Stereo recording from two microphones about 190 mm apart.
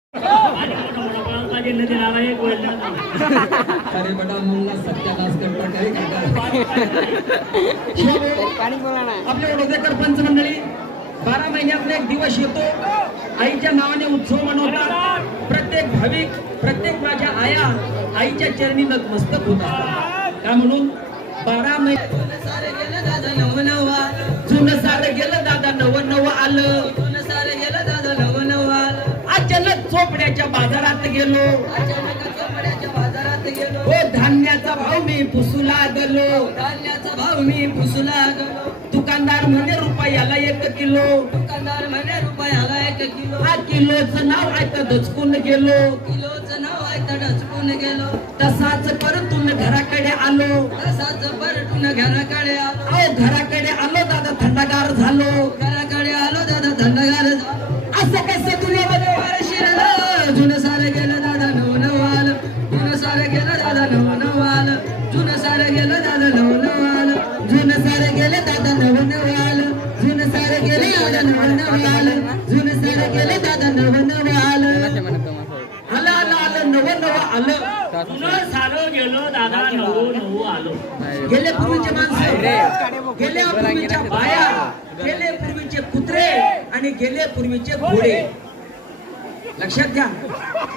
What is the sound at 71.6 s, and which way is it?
Speech, 55° right (ahead or behind).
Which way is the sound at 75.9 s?
55° right (ahead or behind).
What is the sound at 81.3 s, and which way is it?
Music, 55° right (ahead or behind).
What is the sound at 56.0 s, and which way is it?
Music, 55° right (ahead or behind).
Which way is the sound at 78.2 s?
55° right (ahead or behind).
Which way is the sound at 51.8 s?
55° right (ahead or behind).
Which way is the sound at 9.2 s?
45° right (ahead or behind).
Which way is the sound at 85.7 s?
55° right (ahead or behind).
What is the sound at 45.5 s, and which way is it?
Speech, 55° right (ahead or behind).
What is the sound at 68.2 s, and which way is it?
Music, 55° right (ahead or behind).